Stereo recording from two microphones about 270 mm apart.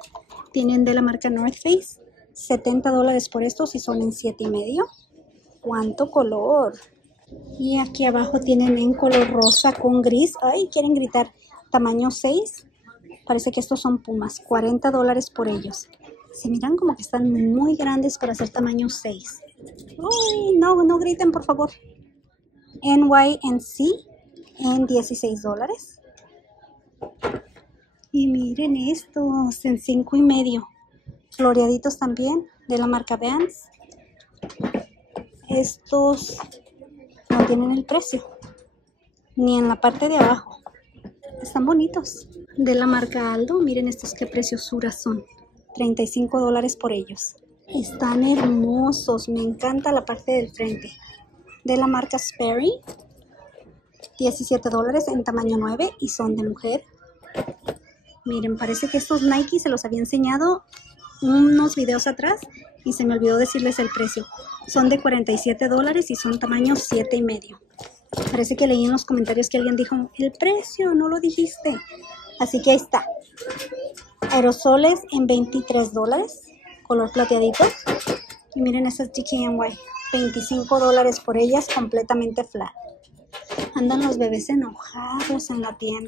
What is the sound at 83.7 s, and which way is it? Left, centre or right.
A woman's voice, centre.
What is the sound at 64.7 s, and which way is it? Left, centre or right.
A woman's voice, left.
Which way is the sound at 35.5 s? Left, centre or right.
Centre.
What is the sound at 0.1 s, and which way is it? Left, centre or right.
A woman's voice, centre.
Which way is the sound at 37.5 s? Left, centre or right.
Centre.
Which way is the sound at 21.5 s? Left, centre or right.
Centre.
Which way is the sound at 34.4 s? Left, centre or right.
Centre.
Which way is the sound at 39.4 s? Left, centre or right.
Centre.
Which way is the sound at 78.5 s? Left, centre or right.
Centre.